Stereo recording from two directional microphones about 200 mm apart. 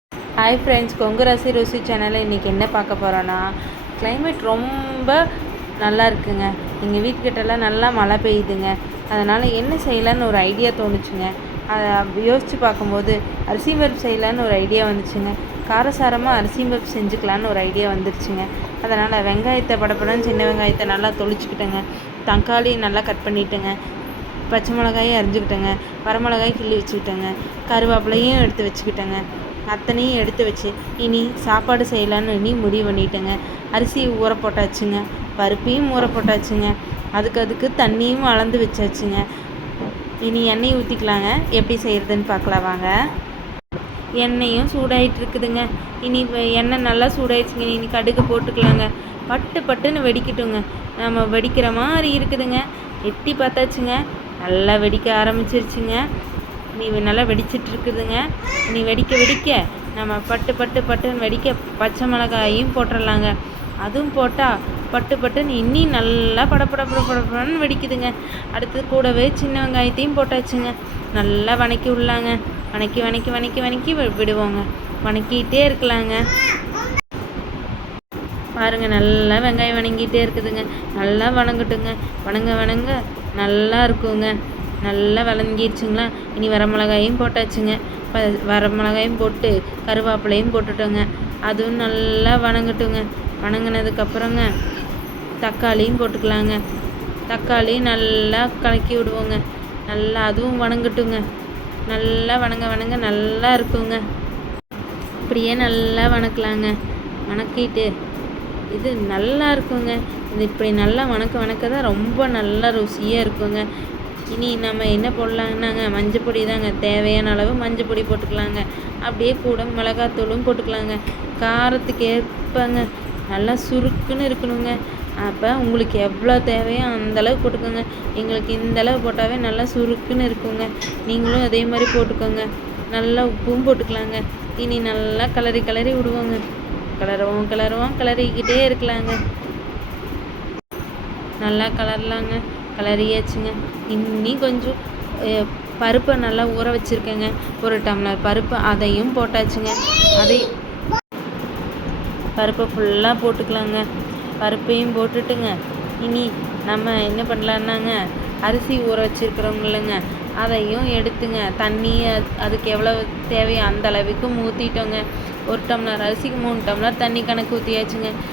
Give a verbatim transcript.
Hi friends, Kongu ரசி ருசி சேனலில் இன்றைக்கி என்ன பார்க்க போகிறோன்னா, கிளைமேட் ரொம்ப நல்லா இருக்குங்க. எங்கள் வீட்டுக்கிட்டலாம் நல்லா மழை பெய்யுதுங்க. அதனால் என்ன செய்யலான்னு ஒரு ஐடியா தோணுச்சுங்க. அதை யோசித்து பார்க்கும்போது அரிசி பருப்பு செய்யலான்னு ஒரு ஐடியா வந்துச்சுங்க. காரசாரமாக அரிசி பருப்பு செஞ்சுக்கலான்னு ஒரு ஐடியா வந்துருச்சுங்க. அதனால் வெங்காயத்தை படப்படன்னு சின்ன வெங்காயத்தை நல்லா தொளிச்சுக்கிட்டேங்க. தக்காளி நல்லா கட் பண்ணிவிட்டேங்க. பச்சை மிளகாயும் அரிஞ்சுக்கிட்டேங்க. வரமிளகாய் கிள்ளி வச்சுக்கிட்டேங்க. கருவேப்பிலையும் எடுத்து வச்சுக்கிட்டேங்க. அத்தனையும் எடுத்து வச்சு இனி சாப்பாடு செய்யலான்னு இனி முடிவு பண்ணிட்டேங்க. அரிசி ஊற போட்டாச்சுங்க. பருப்பையும் ஊற போட்டாச்சுங்க. அதுக்கு அதுக்கு தண்ணியும் அளந்து வச்சாச்சுங்க. இனி எண்ணெய் ஊற்றிக்கலாங்க. எப்படி செய்கிறதுன்னு பார்க்கலாம் வாங்க. எண்ணெயும் சூடாகிட்டு இருக்குதுங்க. இனி எண்ணெய் நல்லா சூடாயிடுச்சுங்க. இனி கடுகு போட்டுக்கலாங்க. பட்டு பட்டுன்னு வெடிக்கட்டுங்க. நம்ம வெடிக்கிற மாதிரி இருக்குதுங்க. எட்டி பார்த்தாச்சுங்க, நல்லா வெடிக்க ஆரம்பிச்சிருச்சுங்க. நீ நல்லா வெடிச்சிட்டு இருக்குதுங்க. நீ வெடிக்க வெடிக்க நம்ம பட்டு பட்டு பட்டுன்னு வெடிக்க பச்சை மிளகாயும் போட்டுடலாங்க. அதுவும் போட்டால் பட்டு பட்டுன்னு இன்னும் நல்லா படப்பட படப்படன்னு வெடிக்குதுங்க. அடுத்து கூடவே சின்ன வெங்காயத்தையும் போட்டாச்சுங்க. நல்லா வணக்கி விடலாங்க. வணக்கி வணக்கி வணக்கி வணக்கி விடுவோங்க. வணக்கிட்டே இருக்கலாங்க. பாருங்கள், நல்லா வெங்காயம் வணங்கிட்டே இருக்குதுங்க. நல்லா வணங்கட்டுங்க. வணங்க வணங்க நல்லா இருக்குங்க. நல்லா வதங்கிடுச்சுங்களா. இனி வரமிளகாயும் போட்டாச்சுங்க. ப வரமிளகாயும் போட்டு கருவேப்பிலையும் போட்டுட்டோங்க. அதுவும் நல்லா வணங்கட்டுங்க. வணங்கினதுக்கப்புறங்க தக்காளியும் போட்டுக்கலாங்க. தக்காளி நல்லா கலக்கி விடுவோங்க. நல்லா அதுவும் வணங்கட்டுங்க. நல்லா வணங்க வணங்க நல்லா இருக்குங்க. இப்படியே நல்லா வணக்கலாங்க. வணக்கிட்டு இது நல்லா இருக்குங்க. இது இப்படி நல்லா வணக்க வணக்க தான் ரொம்ப நல்லா ருசியாக இருக்குங்க. இனி நம்ம என்ன போடலாங்கன்னாங்க, மஞ்சள் பொடி தாங்க. தேவையான அளவு மஞ்சள் பொடி போட்டுக்கலாங்க. அப்படியே கூட மிளகாத்தூளும் போட்டுக்கலாங்க. காரத்துக்கு ஏற்பங்க. நல்லா சுருக்குன்னு இருக்கணுங்க. அப்போ உங்களுக்கு எவ்வளோ தேவையோ அந்தளவு போட்டுக்கோங்க. எங்களுக்கு இந்தளவு போட்டாவே நல்லா சுருக்குன்னு இருக்குங்க. நீங்களும் அதே மாதிரி போட்டுக்கோங்க. நல்லா உப்பும் போட்டுக்கலாங்க. இனி நல்லா கிளறி கிளறி விடுவோங்க. கிளறுவோம் கிளறுவோம் கிளறிக்கிட்டே இருக்கலாங்க. நல்லா கலரலாங்க. கலரியாச்சுங்க. இன்னி கொஞ்சம் பருப்பை நல்லா ஊற வச்சுருக்கேங்க. ஒரு டம்ளர் பருப்பு அதையும் போட்டாச்சுங்க. அதை பருப்பை ஃபுல்லாக போட்டுக்கலாங்க. பருப்பையும் போட்டுட்டுங்க இனி நம்ம என்ன பண்ணலான்னாங்க, அரிசி ஊற வச்சுருக்குறோங்களங்க, அதையும் எடுத்துங்க. தண்ணி அதுக்கு எவ்வளோ தேவையோ அந்த அளவுக்கு ஊற்றிட்டோங்க. ஒரு டம்ளர் அரிசிக்கு மூணு டம்ளர் தண்ணி கணக்கு ஊற்றியாச்சுங்க.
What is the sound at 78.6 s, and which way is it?
Speech, 5° right (ahead or behind).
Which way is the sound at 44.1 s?
10° right (ahead or behind).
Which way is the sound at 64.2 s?
Centre (ahead or behind).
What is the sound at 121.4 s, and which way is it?
Speech, centre (ahead or behind).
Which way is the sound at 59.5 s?
5° right (ahead or behind).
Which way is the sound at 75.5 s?
5° right (ahead or behind).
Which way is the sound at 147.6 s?
Centre (ahead or behind).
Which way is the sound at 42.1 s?
10° right (ahead or behind).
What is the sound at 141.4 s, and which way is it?
Speech, centre (ahead or behind).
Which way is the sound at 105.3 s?
Centre (ahead or behind).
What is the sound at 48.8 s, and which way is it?
Speech, 10° right (ahead or behind).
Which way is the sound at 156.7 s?
10° right (ahead or behind).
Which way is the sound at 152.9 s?
10° right (ahead or behind).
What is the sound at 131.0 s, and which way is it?
Speech, centre (ahead or behind).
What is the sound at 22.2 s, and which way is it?
A woman's voice, 15° right (ahead or behind).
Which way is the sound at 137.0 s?
5° left (ahead or behind).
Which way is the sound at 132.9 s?
5° left (ahead or behind).